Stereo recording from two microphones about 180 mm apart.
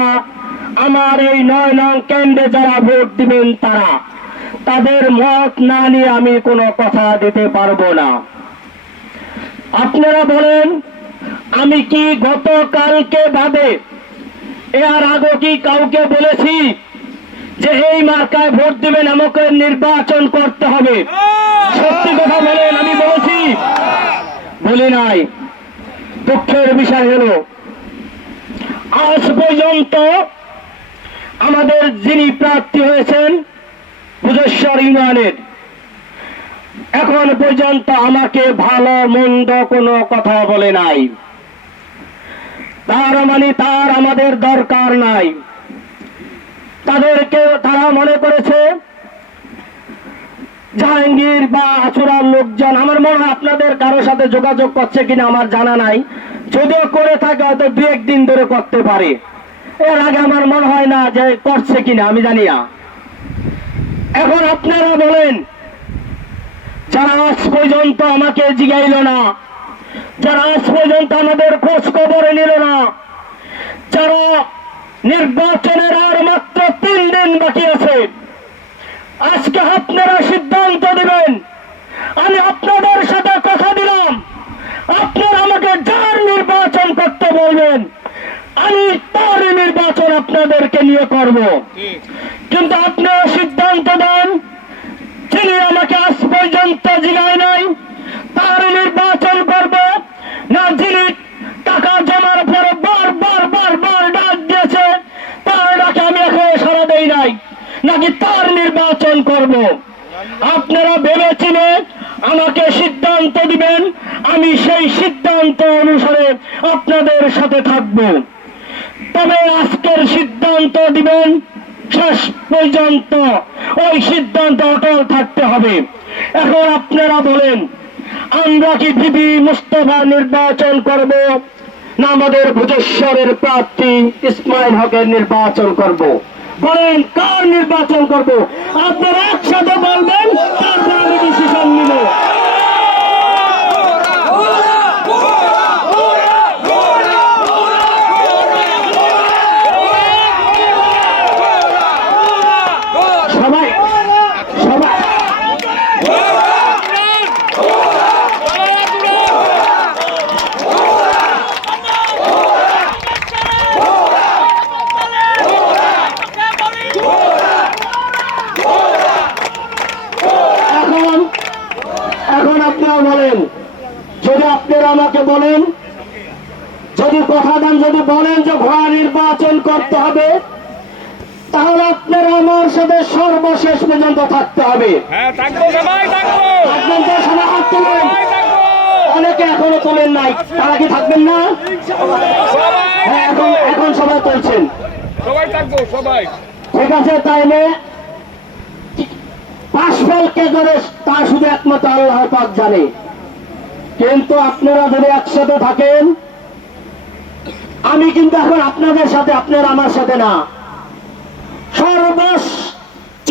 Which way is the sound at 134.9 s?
25° left (ahead or behind).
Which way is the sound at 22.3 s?
85° right.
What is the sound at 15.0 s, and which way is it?
A man's voice, 55° right (ahead or behind).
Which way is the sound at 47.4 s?
90° right.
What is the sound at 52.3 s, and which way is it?
A man's voice, 90° right.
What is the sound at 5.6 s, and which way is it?
A man's voice, 85° right.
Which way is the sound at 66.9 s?
90° right.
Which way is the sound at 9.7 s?
50° right (ahead or behind).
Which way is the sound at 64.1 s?
90° right.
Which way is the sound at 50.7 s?
90° right.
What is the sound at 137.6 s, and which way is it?
Speech, 30° left (ahead or behind).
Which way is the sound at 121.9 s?
90° right.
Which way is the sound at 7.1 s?
50° right (ahead or behind).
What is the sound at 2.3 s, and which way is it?
A man's voice, 90° right.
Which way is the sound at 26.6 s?
65° right (ahead or behind).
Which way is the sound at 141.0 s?
35° left (ahead or behind).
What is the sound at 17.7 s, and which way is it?
A man's voice, 55° right (ahead or behind).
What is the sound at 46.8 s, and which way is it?
Speech, 90° right.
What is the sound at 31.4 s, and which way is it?
A man's voice, 55° right (ahead or behind).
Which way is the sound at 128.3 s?
90° right.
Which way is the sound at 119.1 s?
90° right.